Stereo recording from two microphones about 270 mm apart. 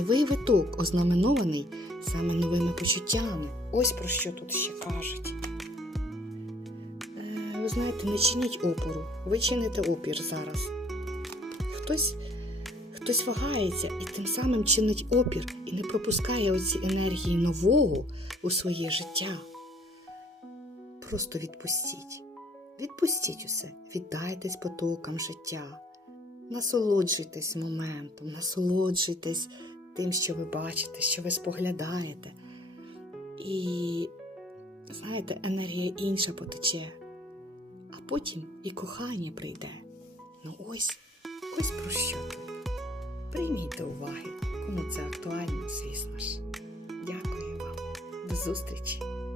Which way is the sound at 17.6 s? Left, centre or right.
Right.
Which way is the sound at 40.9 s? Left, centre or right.
Centre.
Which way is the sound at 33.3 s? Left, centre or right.
Centre.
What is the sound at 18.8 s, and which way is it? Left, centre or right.
Speech, right.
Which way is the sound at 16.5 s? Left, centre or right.
Right.